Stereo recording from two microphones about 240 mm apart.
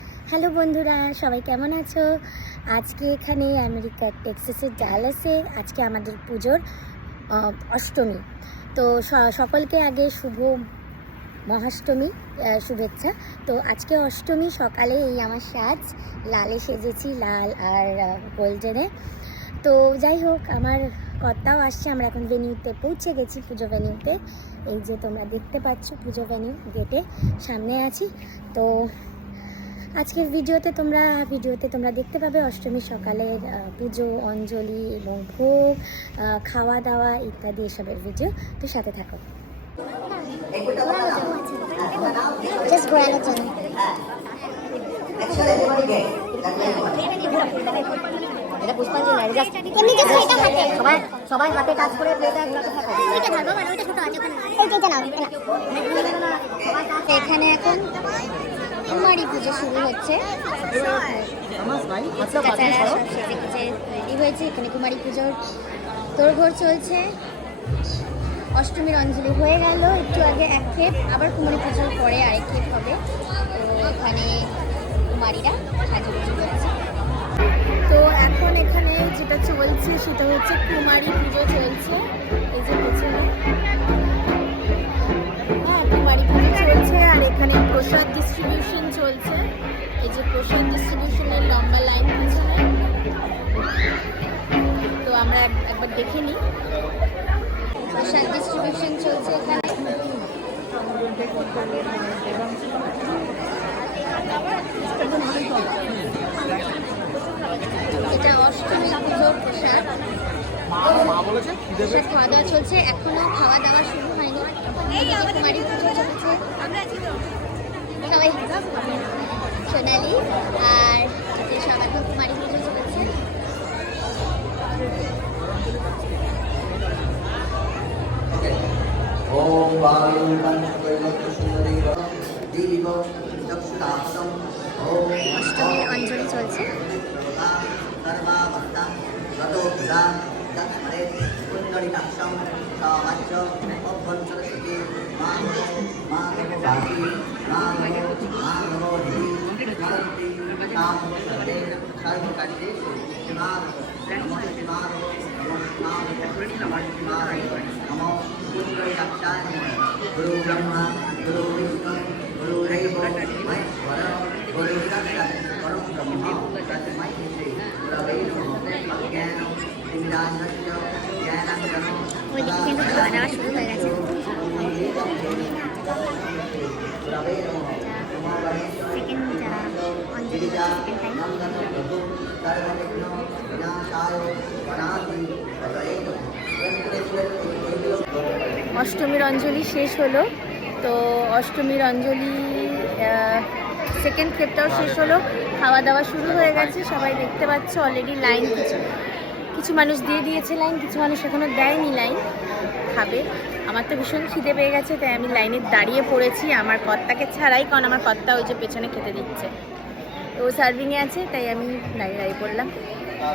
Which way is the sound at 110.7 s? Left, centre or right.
Centre.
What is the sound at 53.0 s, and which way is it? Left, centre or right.
Speech, centre.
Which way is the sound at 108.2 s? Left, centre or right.
Left.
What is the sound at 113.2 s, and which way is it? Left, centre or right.
Speech, left.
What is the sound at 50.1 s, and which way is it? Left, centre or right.
Speech, centre.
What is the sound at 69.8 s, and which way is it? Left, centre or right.
Speech, centre.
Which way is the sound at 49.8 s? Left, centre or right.
Right.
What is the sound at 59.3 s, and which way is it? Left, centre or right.
Speech, centre.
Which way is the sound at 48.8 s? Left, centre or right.
Centre.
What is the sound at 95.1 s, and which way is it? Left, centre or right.
Speech, centre.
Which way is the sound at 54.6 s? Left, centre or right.
Centre.